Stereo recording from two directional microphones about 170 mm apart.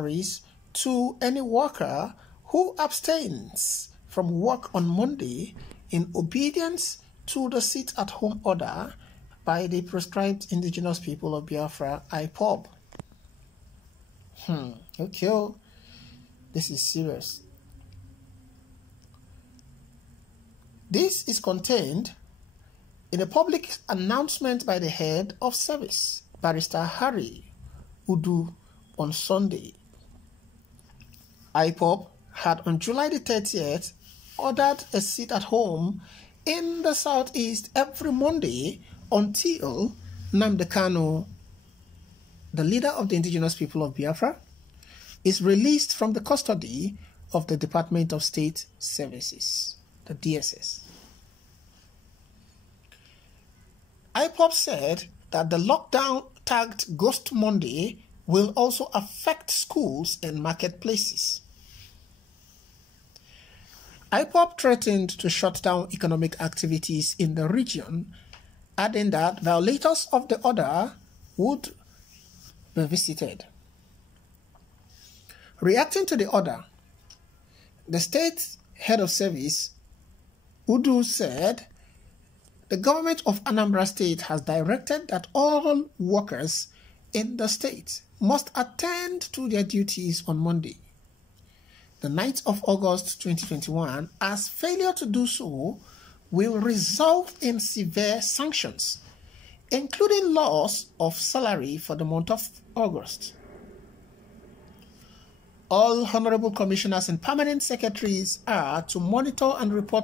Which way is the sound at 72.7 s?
5° left (ahead or behind).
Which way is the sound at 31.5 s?
Centre (ahead or behind).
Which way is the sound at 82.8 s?
5° left (ahead or behind).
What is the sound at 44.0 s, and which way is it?
Speech, 5° left (ahead or behind).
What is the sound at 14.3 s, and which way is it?
A woman's voice, 15° left (ahead or behind).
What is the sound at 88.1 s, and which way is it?
Speech, centre (ahead or behind).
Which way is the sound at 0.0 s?
Centre (ahead or behind).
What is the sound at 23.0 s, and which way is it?
Speech, 10° left (ahead or behind).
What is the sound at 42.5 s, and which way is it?
A woman's voice, 5° left (ahead or behind).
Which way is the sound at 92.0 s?
5° left (ahead or behind).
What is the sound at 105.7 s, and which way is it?
Speech, 5° left (ahead or behind).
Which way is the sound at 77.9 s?
Centre (ahead or behind).